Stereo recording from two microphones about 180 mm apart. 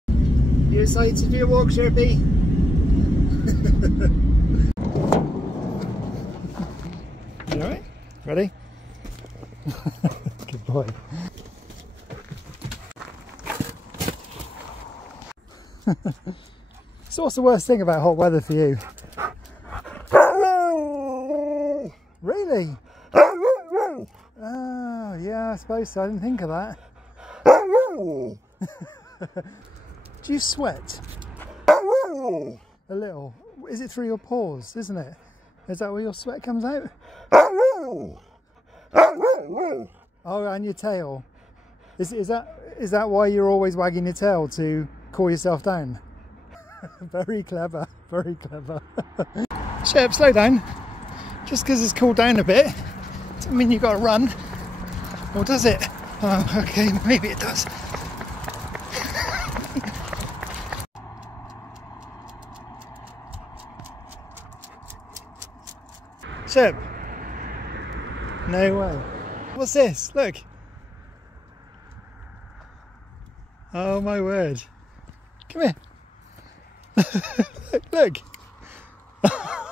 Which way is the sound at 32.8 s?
25° left (ahead or behind).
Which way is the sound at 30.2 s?
25° left (ahead or behind).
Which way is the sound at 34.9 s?
20° left (ahead or behind).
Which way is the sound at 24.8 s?
15° left (ahead or behind).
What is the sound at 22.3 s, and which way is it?
Speech, 20° left (ahead or behind).